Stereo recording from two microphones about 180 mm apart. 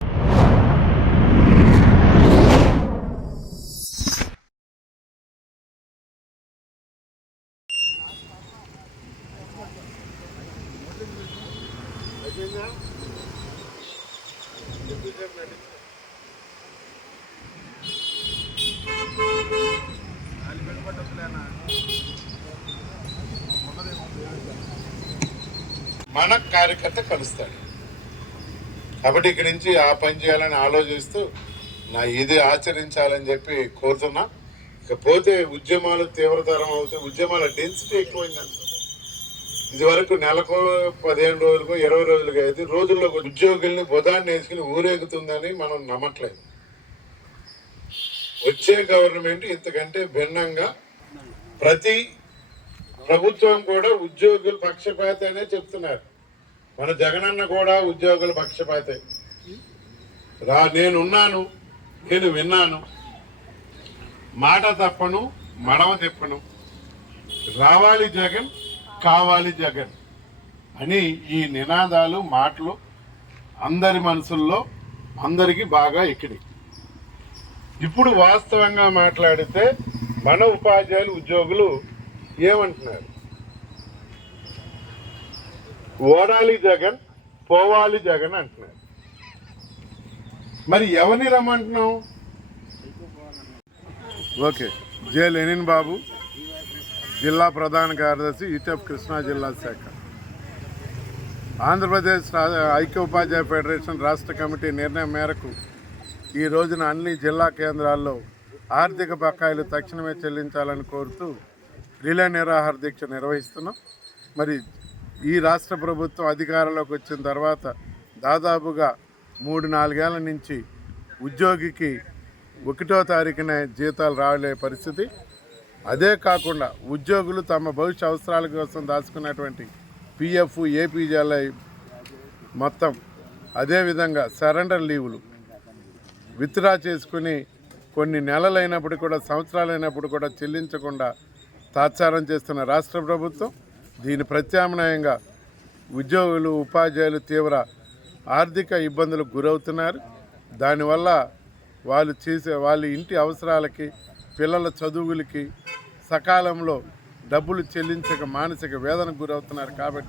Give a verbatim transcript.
మన కార్యకర్త కలుస్తాడు కాబట్టి ఇక్కడి నుంచి ఆ పని చేయాలని ఆలోచిస్తూ నా ఇది ఆచరించాలని చెప్పి కోరుతున్నా. ఇకపోతే ఉద్యమాలు తీవ్రతరం అవుతాయి, ఉద్యమాల డెన్సిటీ ఎక్కువైందంట. ఇది వరకు నెలకు పదిహేను రోజులకు ఇరవై రోజులుగా అయితే రోజుల్లో ఉద్యోగుల్ని బుధాన్ని వేసుకుని ఊరేగుతుందని మనం నమ్మట్లేదు. వచ్చే గవర్నమెంట్ ఇంతకంటే భిన్నంగా ప్రతి ప్రభుత్వం కూడా ఉద్యోగుల పక్షపాత అనే చెప్తున్నారు. మన జగనన్న కూడా ఉద్యోగుల పక్షపాతే. రా నేనున్నాను, నేను విన్నాను, మాట తప్పను, మడమ తిప్పను, రావాలి జగన్, కావాలి జగన్ అని ఈ నినాదాలు మాటలు అందరి మనసుల్లో అందరికీ బాగా ఎక్కిడి. ఇప్పుడు వాస్తవంగా మాట్లాడితే మన ఉపాధ్యాయులు ఉద్యోగులు ఏమంటున్నారు? ఓడాలి జగన్, పోవాలి జగన్ అంటున్నారు. మరి ఎవరిని రమ్మంటున్నావు? ఓకే, జె లెనిన్ బాబు, జిల్లా ప్రధాన కార్యదర్శి, ఈటెఫ్ కృష్ణా జిల్లా శాఖ. ఆంధ్రప్రదేశ్ ఐక్య ఉపాధ్యాయ ఫెడరేషన్ రాష్ట్ర కమిటీ నిర్ణయం మేరకు ఈ రోజున అన్ని జిల్లా కేంద్రాల్లో ఆర్థిక బకాయిలు తక్షణమే చెల్లించాలని కోరుతూ రిలే నిరాహార దీక్ష నిర్వహిస్తున్నాం. మరి ఈ రాష్ట్ర ప్రభుత్వం అధికారంలోకి వచ్చిన తర్వాత దాదాపుగా మూడు నాలుగేళ్ల నుంచి ఉద్యోగికి ఒకటో తారీఖున జీతాలు రాలే పరిస్థితి. అదే కాకుండా ఉద్యోగులు తమ భవిష్య అవసరాల కోసం దాచుకున్నటువంటి పిఎఫ్, ఏపీజీఎల్ఐ మొత్తం, అదేవిధంగా సరెండర్ లీవులు విత్డ్రా చేసుకుని కొన్ని నెలలైనప్పుడు కూడా సంవత్సరాలైనప్పుడు కూడా చెల్లించకుండా తాత్సారం చేస్తున్న రాష్ట్ర ప్రభుత్వం దీని ప్రత్యామ్నాయంగా ఉద్యోగులు ఉపాధ్యాయులు తీవ్ర ఆర్థిక ఇబ్బందులకు గురవుతున్నారు. దానివల్ల వాళ్ళు చేసే వాళ్ళ ఇంటి అవసరాలకి, పిల్లల చదువులకి సకాలంలో డబ్బులు చెల్లించక మానసిక వేదనకు గురవుతున్నారు. కాబట్టి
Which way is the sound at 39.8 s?
55° left (ahead or behind).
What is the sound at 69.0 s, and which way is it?
A man's voice, 30° right (ahead or behind).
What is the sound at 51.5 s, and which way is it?
Speech, 60° left (ahead or behind).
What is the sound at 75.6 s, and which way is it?
Speech, 30° right (ahead or behind).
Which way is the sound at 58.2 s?
65° right (ahead or behind).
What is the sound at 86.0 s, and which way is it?
A man's voice, 45° right (ahead or behind).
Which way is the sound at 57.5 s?
75° left (ahead or behind).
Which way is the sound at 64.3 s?
55° right (ahead or behind).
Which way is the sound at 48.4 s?
50° left (ahead or behind).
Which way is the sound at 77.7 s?
50° right (ahead or behind).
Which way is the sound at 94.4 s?
5° right (ahead or behind).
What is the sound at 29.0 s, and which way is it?
A man's voice, 45° left (ahead or behind).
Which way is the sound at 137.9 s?
5° right (ahead or behind).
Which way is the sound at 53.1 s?
55° left (ahead or behind).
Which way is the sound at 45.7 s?
45° left (ahead or behind).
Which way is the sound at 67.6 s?
60° right (ahead or behind).